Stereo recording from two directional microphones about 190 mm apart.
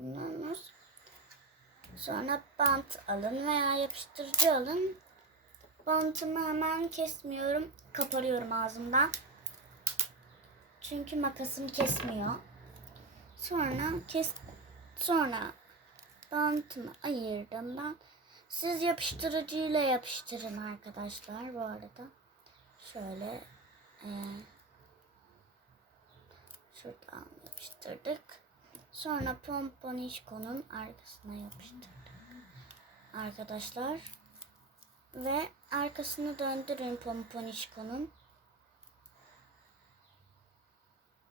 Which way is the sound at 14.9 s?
25° right (ahead or behind).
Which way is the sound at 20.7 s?
25° right (ahead or behind).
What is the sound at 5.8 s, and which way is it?
Child singing, 40° right (ahead or behind).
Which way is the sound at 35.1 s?
25° right (ahead or behind).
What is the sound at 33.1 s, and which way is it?
Speech, 25° right (ahead or behind).